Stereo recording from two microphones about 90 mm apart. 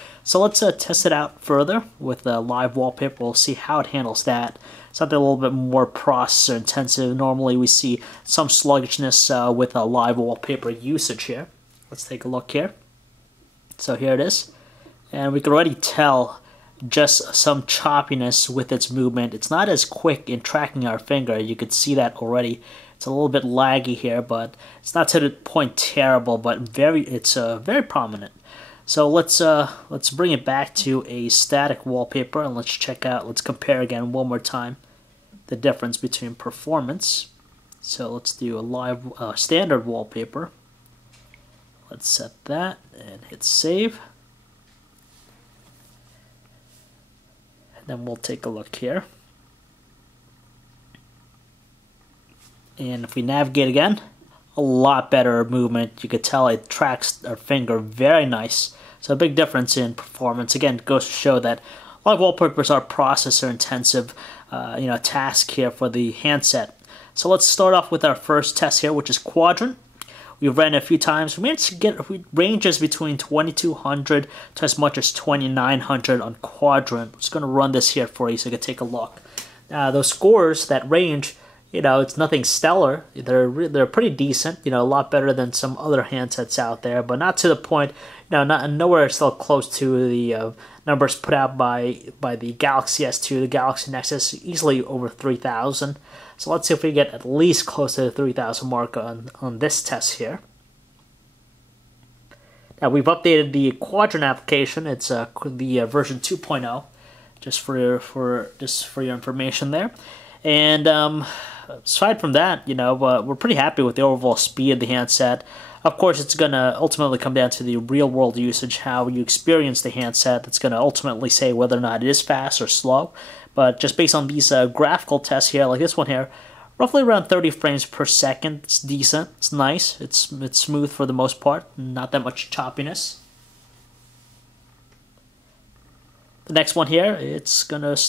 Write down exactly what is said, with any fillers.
So let's uh, test it out further with the live wallpaper. We'll see how it handles that. Something a little bit more processor intensive. Normally we see some sluggishness uh, with a live wallpaper usage here. Let's take a look here. So here it is. And we can already tell just some choppiness with its movement. It's not as quick in tracking our finger. You could see that already. It's a little bit laggy here, but it's not to the point terrible, but very it's uh, very prominent. So let's uh, let's bring it back to a static wallpaper and let's check out, let's compare again one more time the difference between performance. So let's do a live uh, standard wallpaper. Let's set that and hit save. And then we'll take a look here. And if we navigate again, a lot better movement. You could tell it tracks our finger very nice. So a big difference in performance. Again, it goes to show that live wallpapers are processor intensive uh, you know, task here for the handset. So let's start off with our first test here, which is Quadrant. We've ran it a few times. We managed to get ranges between twenty-two hundred to as much as twenty-nine hundred on Quadrant. I'm just going to run this here for you so you can take a look. Uh, those scores, that range, you know, it's nothing stellar. They're they're pretty decent. You know, a lot better than some other handsets out there, but not to the point. You know, not nowhere still close to the uh, numbers put out by by the Galaxy S two, the Galaxy Nexus, easily over three thousand. So let's see if we get at least close to the three thousand mark on on this test here. Now we've updated the Quadrant application. It's uh, the uh, version two point oh, just for for just for your information there. And um, aside from that, you know, uh, we're pretty happy with the overall speed of the handset. Of course, it's going to ultimately come down to the real-world usage, how you experience the handset. That's going to ultimately say whether or not it is fast or slow. But just based on these uh, graphical tests here, like this one here, roughly around thirty frames per second. It's decent. It's nice. It's it's smooth for the most part. Not that much choppiness. The next one here, it's going to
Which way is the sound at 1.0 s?
5° left (ahead or behind).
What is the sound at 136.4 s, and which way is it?
Speech, 15° left (ahead or behind).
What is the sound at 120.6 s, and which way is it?
Speech, 15° left (ahead or behind).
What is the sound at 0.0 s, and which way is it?
Speech, 10° left (ahead or behind).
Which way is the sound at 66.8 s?
15° left (ahead or behind).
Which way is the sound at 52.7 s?
10° left (ahead or behind).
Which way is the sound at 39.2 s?
15° left (ahead or behind).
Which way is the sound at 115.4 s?
15° left (ahead or behind).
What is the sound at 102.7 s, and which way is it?
Speech, 5° right (ahead or behind).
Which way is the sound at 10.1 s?
Centre (ahead or behind).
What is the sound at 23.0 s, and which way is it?
Speech, 5° left (ahead or behind).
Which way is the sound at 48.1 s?
15° left (ahead or behind).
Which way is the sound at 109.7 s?
15° left (ahead or behind).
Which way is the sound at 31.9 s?
15° left (ahead or behind).